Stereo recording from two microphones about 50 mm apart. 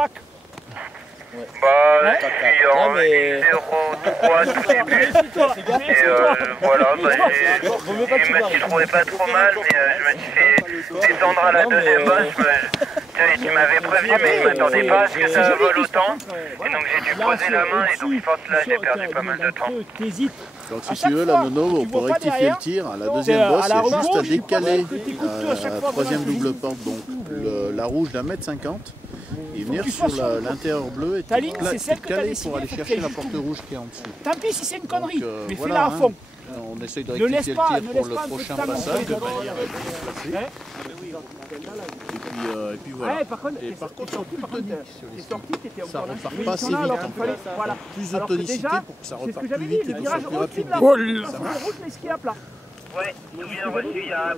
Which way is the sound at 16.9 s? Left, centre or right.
Centre.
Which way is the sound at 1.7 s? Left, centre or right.
Right.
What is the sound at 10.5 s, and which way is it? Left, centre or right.
Speech, centre.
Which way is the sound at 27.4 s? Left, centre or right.
Right.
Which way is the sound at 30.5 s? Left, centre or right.
Centre.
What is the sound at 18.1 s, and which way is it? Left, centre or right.
Speech, centre.